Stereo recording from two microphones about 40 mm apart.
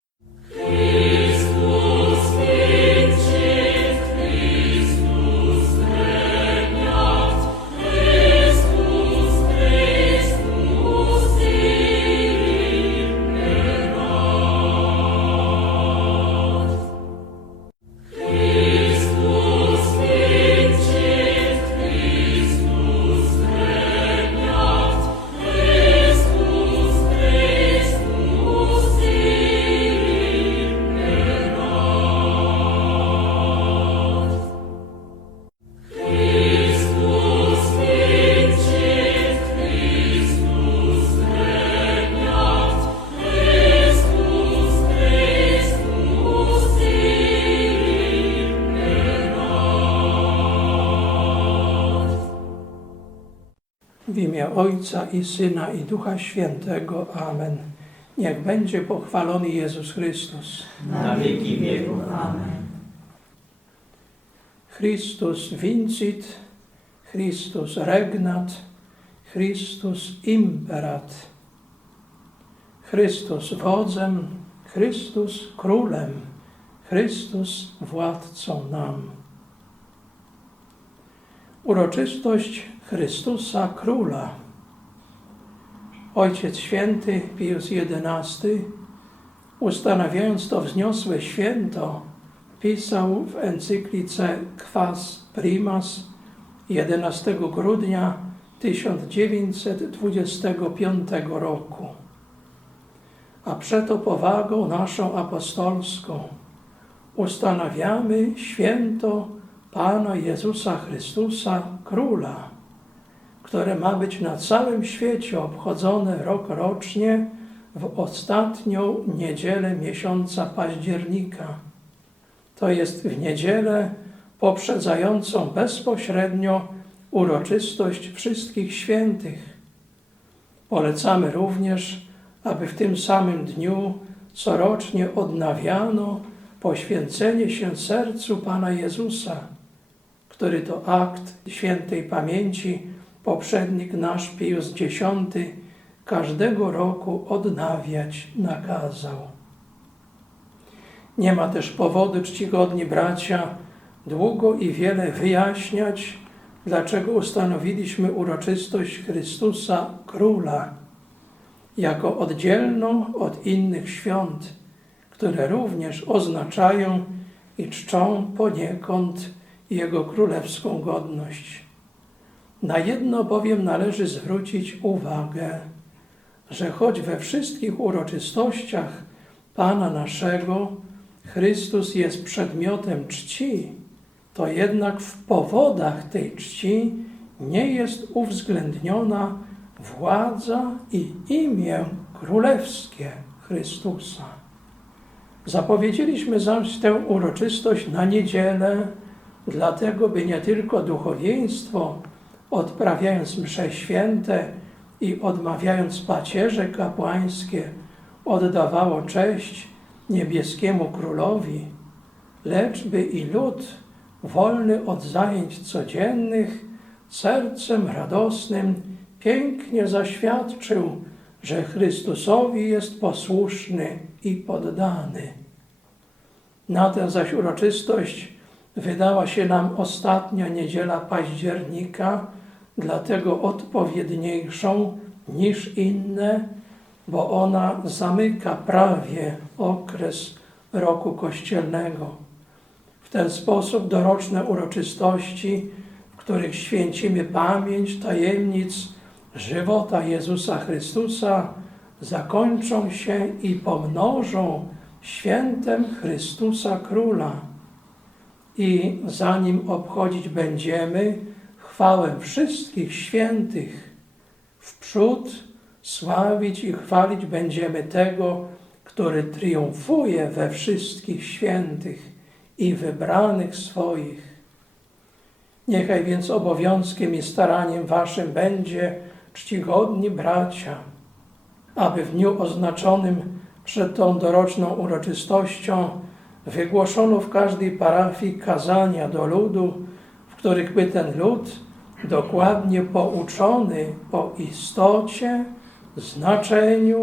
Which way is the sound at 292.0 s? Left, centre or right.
Left.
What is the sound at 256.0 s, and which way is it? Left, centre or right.
Speech, centre.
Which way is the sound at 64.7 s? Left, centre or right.
Centre.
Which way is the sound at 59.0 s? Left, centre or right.
Centre.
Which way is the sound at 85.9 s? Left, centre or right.
Centre.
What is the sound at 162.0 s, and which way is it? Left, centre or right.
Speech, centre.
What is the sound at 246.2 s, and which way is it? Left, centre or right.
Speech, centre.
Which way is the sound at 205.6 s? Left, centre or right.
Centre.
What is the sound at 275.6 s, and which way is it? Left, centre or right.
Speech, centre.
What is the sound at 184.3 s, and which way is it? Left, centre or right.
Speech, centre.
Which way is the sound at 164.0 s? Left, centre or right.
Centre.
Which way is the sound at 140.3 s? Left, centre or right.
Centre.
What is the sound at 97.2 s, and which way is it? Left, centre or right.
Speech, centre.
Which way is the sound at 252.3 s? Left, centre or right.
Centre.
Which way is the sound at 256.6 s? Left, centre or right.
Left.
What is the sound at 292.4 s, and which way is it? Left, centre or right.
Speech, centre.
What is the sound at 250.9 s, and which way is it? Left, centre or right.
Speech, centre.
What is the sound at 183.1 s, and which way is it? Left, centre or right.
Speech, centre.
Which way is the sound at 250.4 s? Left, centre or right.
Left.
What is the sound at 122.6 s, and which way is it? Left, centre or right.
Speech, centre.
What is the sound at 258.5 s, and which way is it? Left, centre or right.
Speech, centre.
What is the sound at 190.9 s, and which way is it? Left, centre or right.
Speech, centre.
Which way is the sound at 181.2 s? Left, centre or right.
Centre.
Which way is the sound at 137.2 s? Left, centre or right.
Centre.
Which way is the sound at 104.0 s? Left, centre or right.
Centre.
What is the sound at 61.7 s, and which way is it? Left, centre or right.
Speech, left.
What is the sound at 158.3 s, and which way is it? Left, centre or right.
Speech, centre.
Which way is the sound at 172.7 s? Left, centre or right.
Centre.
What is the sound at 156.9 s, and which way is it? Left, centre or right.
Speech, centre.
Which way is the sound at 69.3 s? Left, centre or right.
Centre.